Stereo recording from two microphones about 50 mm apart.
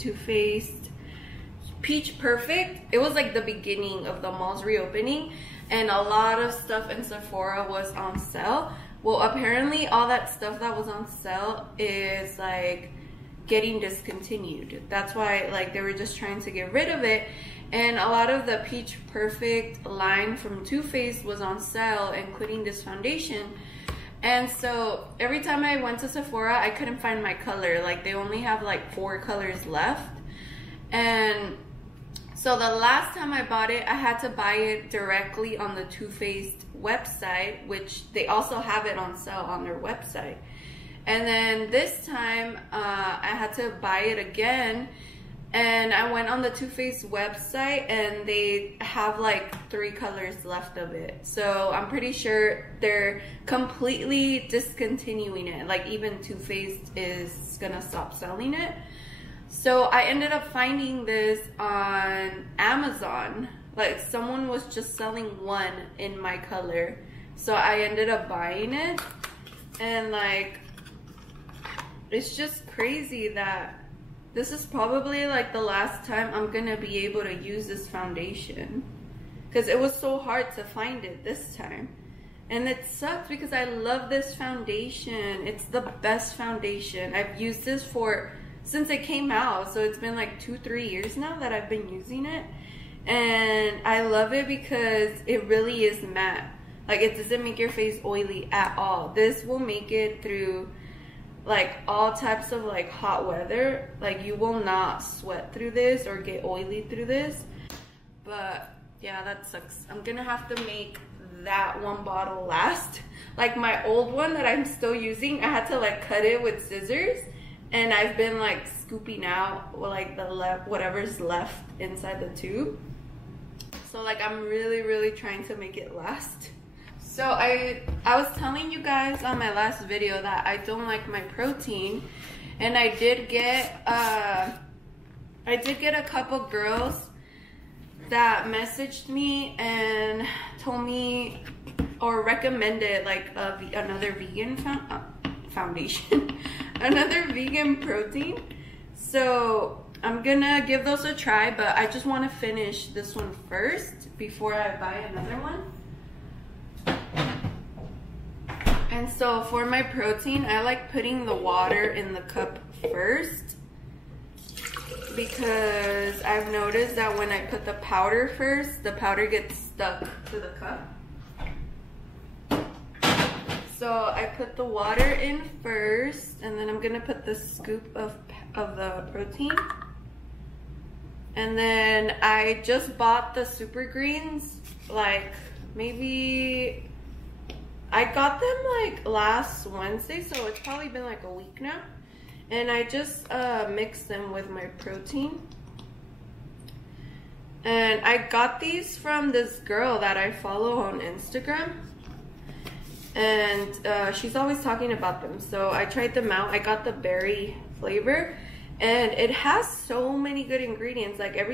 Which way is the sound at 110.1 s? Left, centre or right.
Centre.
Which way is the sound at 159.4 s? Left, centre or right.
Centre.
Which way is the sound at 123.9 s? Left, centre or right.
Right.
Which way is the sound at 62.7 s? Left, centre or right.
Right.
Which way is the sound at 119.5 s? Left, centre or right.
Centre.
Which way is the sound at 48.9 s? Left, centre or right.
Centre.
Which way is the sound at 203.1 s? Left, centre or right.
Centre.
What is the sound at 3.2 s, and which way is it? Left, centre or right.
A woman's voice, centre.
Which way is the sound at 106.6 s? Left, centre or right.
Right.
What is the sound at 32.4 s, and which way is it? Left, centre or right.
A woman's voice, right.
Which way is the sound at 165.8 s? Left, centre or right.
Centre.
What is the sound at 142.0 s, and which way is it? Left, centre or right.
A woman's voice, right.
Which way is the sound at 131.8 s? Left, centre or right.
Centre.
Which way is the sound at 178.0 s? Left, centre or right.
Centre.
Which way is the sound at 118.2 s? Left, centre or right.
Right.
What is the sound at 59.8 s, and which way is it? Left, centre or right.
A woman's voice, right.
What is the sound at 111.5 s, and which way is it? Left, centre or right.
Speech, centre.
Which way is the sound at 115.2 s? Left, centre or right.
Centre.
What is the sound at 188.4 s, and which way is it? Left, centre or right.
A woman's voice, centre.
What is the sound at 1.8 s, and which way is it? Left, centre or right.
A woman's voice, right.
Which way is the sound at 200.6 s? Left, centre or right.
Right.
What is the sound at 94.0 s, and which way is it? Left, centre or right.
A woman's voice, right.